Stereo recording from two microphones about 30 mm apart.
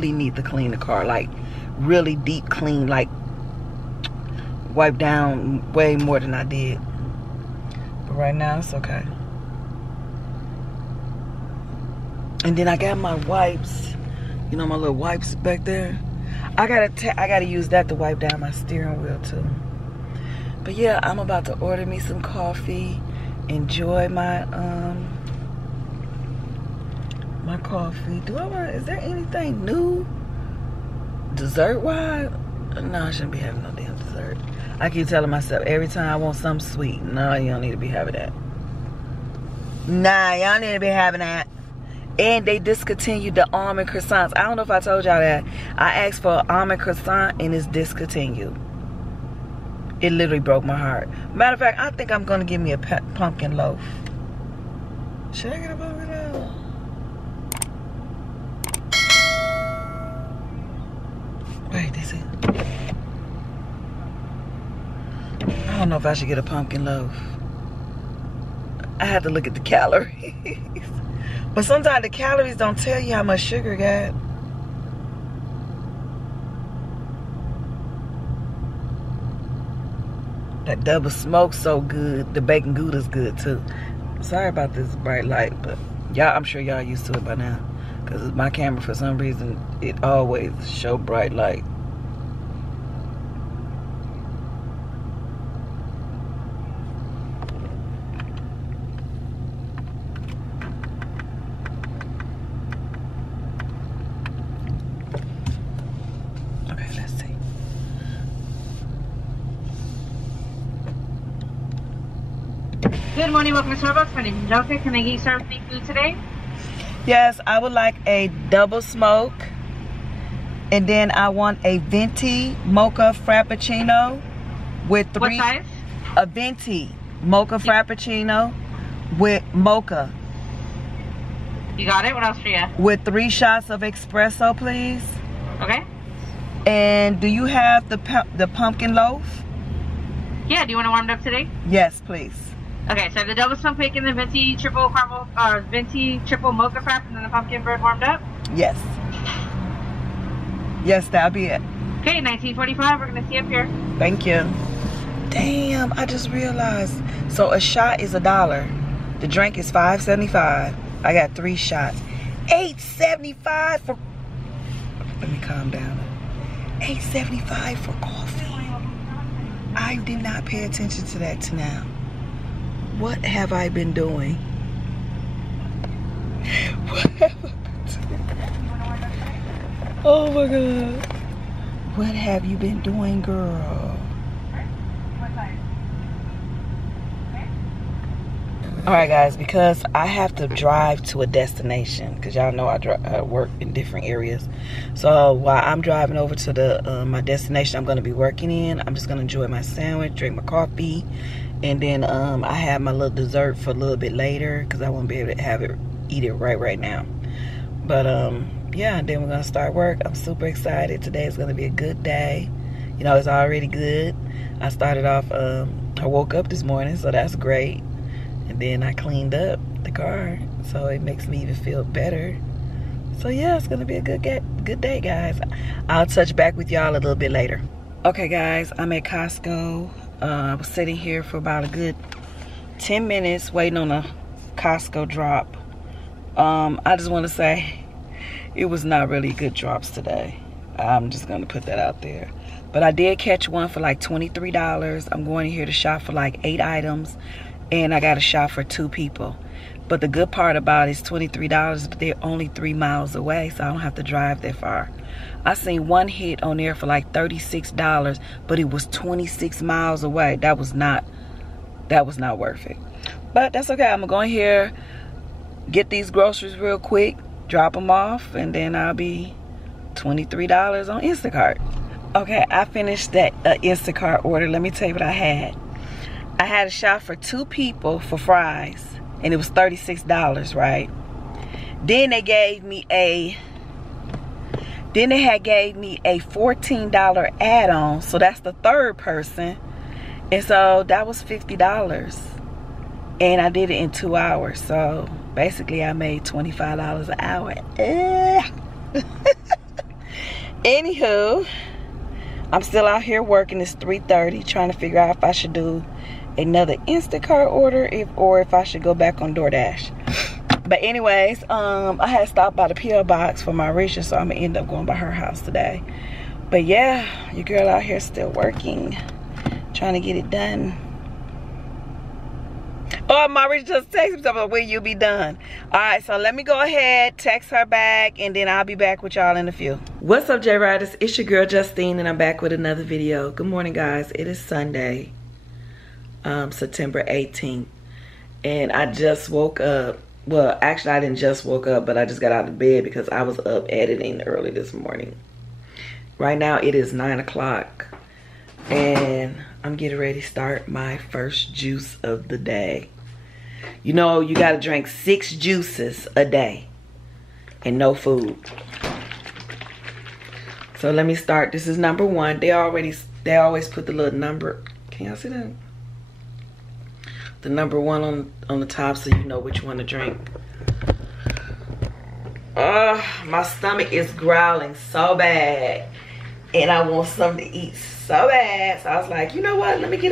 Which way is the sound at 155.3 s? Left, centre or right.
Centre.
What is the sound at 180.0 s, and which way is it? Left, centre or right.
A woman's voice, centre.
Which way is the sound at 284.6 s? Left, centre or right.
Centre.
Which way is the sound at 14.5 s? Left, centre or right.
Left.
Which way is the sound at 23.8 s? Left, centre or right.
Centre.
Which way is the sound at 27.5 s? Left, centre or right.
Centre.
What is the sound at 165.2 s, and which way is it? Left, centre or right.
Speech, centre.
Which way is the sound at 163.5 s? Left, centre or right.
Left.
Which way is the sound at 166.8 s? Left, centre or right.
Centre.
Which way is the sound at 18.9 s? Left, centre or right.
Centre.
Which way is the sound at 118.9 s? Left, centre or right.
Centre.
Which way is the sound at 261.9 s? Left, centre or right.
Centre.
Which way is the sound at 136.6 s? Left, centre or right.
Centre.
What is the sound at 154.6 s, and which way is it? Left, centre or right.
Music, left.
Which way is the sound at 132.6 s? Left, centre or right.
Left.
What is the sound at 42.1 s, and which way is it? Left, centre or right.
Speech, centre.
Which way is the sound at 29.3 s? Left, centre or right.
Centre.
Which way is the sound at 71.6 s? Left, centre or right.
Centre.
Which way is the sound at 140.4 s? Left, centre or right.
Left.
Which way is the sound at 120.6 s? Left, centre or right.
Centre.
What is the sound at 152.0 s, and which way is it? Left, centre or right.
A woman's voice, left.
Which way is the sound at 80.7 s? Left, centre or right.
Centre.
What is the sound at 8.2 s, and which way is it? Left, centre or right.
Speech, centre.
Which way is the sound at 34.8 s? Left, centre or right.
Centre.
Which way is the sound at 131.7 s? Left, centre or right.
Left.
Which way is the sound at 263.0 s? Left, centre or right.
Centre.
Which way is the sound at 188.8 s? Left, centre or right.
Centre.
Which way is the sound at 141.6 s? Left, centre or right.
Left.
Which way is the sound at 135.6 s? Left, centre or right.
Left.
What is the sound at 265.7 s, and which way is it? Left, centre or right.
A man's voice, centre.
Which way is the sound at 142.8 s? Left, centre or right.
Left.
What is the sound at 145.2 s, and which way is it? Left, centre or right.
A woman's voice, left.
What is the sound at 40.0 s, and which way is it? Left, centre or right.
Speech, left.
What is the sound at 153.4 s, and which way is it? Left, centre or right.
Speech, left.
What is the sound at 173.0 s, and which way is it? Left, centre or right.
Speech, centre.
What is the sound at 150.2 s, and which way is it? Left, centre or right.
Vehicle, left.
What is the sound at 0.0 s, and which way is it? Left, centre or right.
Speech, centre.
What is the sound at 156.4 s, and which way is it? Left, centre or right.
A man's voice, centre.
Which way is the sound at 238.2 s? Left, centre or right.
Centre.